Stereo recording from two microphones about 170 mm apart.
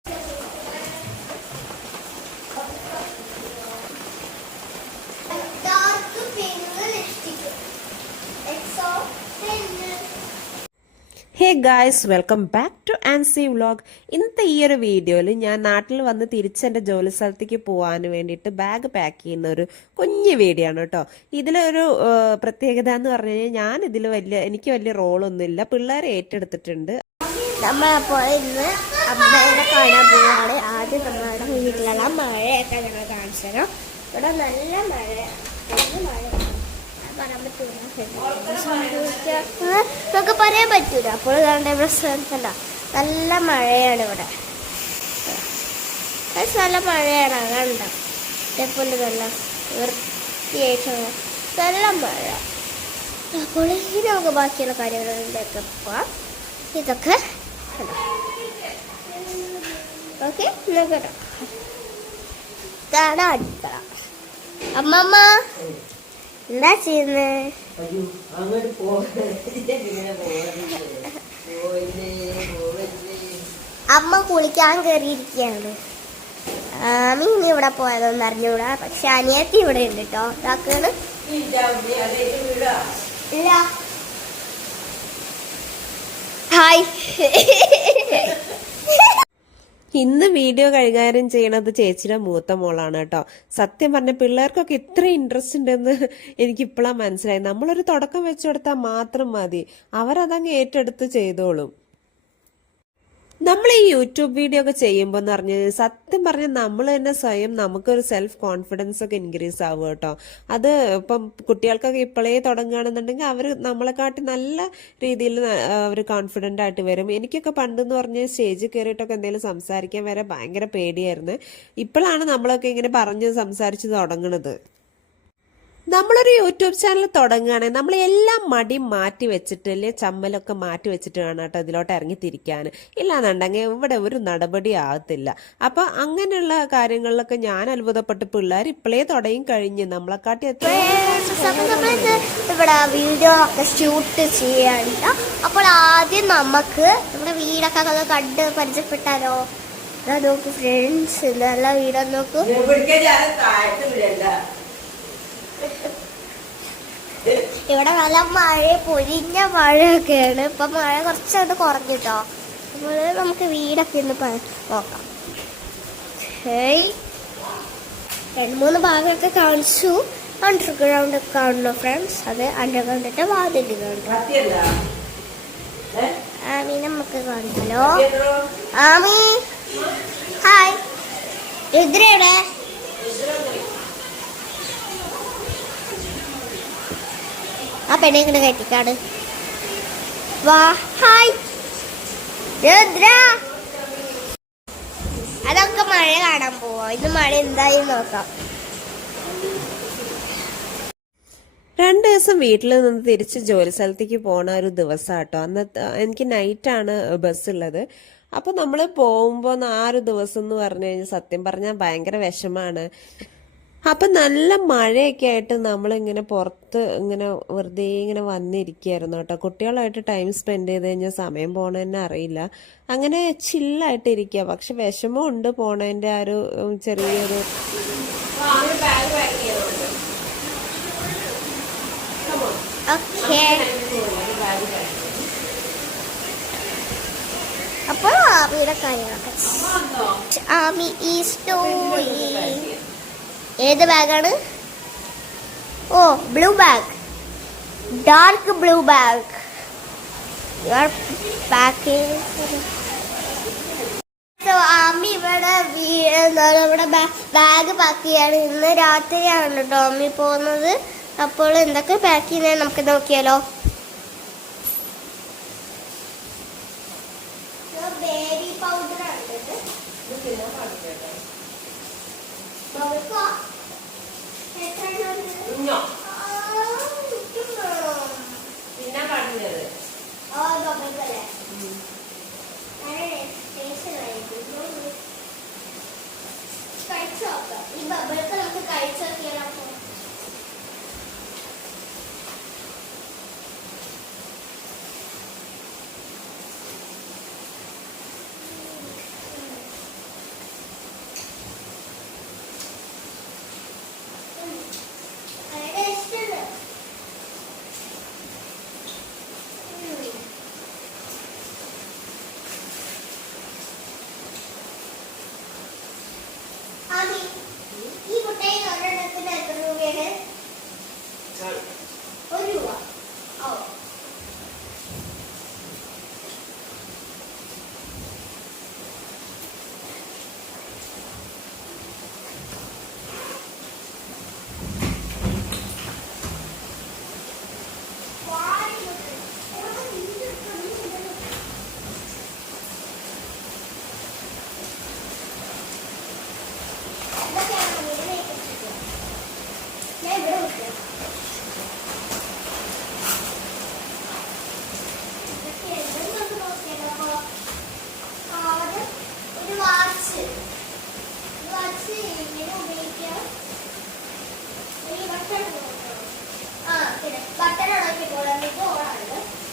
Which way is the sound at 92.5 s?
60° left (ahead or behind).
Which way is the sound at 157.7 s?
30° left (ahead or behind).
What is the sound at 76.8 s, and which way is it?
Speech, 20° left (ahead or behind).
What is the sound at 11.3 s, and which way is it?
A woman's voice, 75° left (ahead or behind).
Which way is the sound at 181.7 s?
40° left (ahead or behind).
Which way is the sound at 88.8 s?
20° left (ahead or behind).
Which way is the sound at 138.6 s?
55° left (ahead or behind).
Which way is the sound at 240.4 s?
Centre (ahead or behind).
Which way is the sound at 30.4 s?
20° left (ahead or behind).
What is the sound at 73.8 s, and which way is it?
Speech, 20° left (ahead or behind).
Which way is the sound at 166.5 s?
10° left (ahead or behind).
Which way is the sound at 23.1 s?
70° left (ahead or behind).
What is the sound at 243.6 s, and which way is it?
A woman's voice, 5° left (ahead or behind).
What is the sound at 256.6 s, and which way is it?
Child singing, 40° left (ahead or behind).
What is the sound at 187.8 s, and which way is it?
A woman's voice, 20° right (ahead or behind).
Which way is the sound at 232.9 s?
5° right (ahead or behind).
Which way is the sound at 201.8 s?
60° left (ahead or behind).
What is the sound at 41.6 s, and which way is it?
Speech, 5° left (ahead or behind).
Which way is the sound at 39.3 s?
15° left (ahead or behind).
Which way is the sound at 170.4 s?
10° left (ahead or behind).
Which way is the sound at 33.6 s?
50° left (ahead or behind).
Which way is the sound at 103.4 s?
65° left (ahead or behind).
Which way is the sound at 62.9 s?
5° left (ahead or behind).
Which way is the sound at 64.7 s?
30° left (ahead or behind).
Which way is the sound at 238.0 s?
15° left (ahead or behind).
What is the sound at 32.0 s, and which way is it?
A woman's voice, 30° left (ahead or behind).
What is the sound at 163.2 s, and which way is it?
A woman's voice, 30° left (ahead or behind).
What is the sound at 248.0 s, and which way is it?
Child singing, 10° left (ahead or behind).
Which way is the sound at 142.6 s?
Centre (ahead or behind).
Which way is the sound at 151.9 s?
Centre (ahead or behind).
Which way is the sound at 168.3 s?
20° left (ahead or behind).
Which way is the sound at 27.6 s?
20° left (ahead or behind).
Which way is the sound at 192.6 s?
10° left (ahead or behind).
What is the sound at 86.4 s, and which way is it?
A child's voice, centre (ahead or behind).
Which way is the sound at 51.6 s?
10° right (ahead or behind).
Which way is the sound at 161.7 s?
15° left (ahead or behind).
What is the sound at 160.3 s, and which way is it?
Speech, centre (ahead or behind).